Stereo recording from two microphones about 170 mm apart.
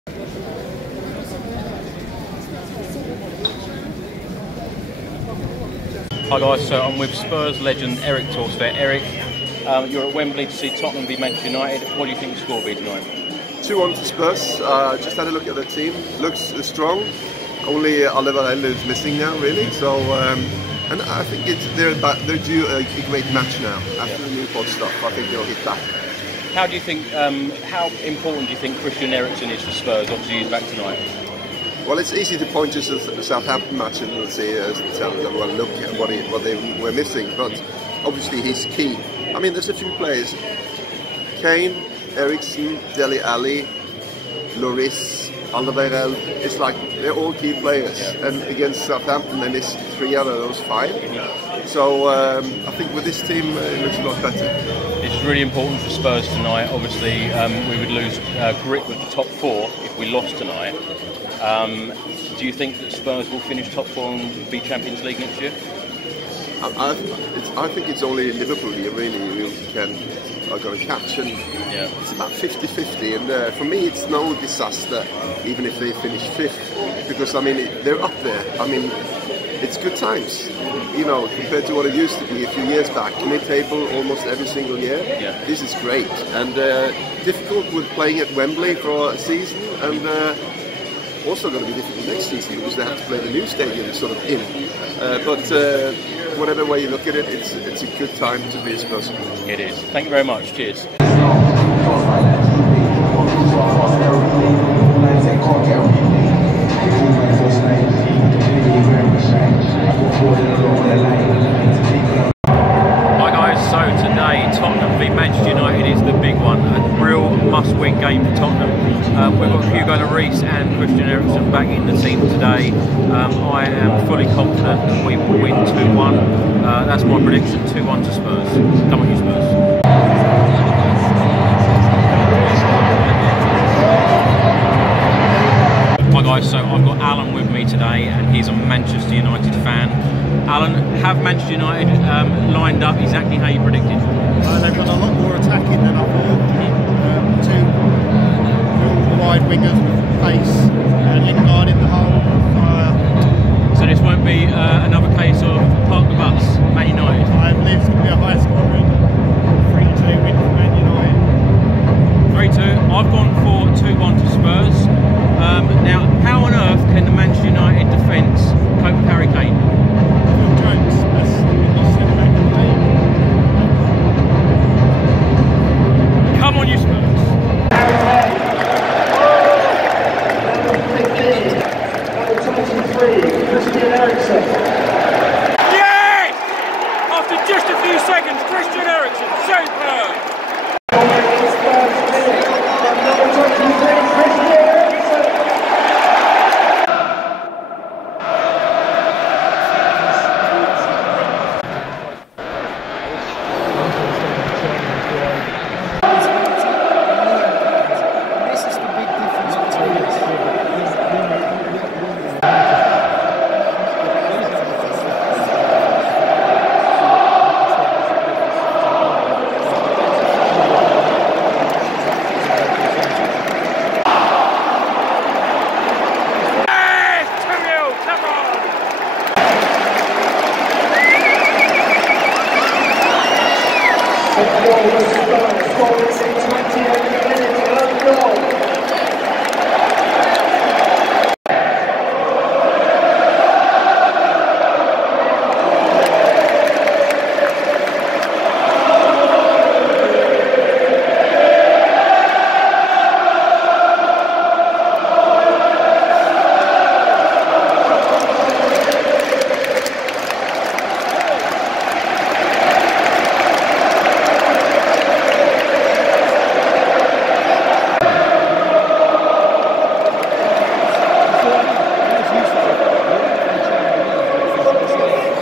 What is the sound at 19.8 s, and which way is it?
Speech, 10° right (ahead or behind).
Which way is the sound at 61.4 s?
Centre (ahead or behind).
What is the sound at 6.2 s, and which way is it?
Speech, 5° left (ahead or behind).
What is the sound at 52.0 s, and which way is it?
A man's voice, 25° right (ahead or behind).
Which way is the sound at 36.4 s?
20° right (ahead or behind).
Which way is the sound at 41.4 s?
25° right (ahead or behind).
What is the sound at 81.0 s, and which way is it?
Speech, 15° right (ahead or behind).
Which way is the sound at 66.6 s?
30° right (ahead or behind).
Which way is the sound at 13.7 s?
20° right (ahead or behind).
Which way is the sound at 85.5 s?
25° right (ahead or behind).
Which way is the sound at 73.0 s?
25° right (ahead or behind).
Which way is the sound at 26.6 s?
Centre (ahead or behind).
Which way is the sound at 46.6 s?
25° right (ahead or behind).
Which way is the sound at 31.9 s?
25° right (ahead or behind).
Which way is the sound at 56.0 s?
Centre (ahead or behind).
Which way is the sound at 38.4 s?
25° right (ahead or behind).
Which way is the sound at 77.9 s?
25° right (ahead or behind).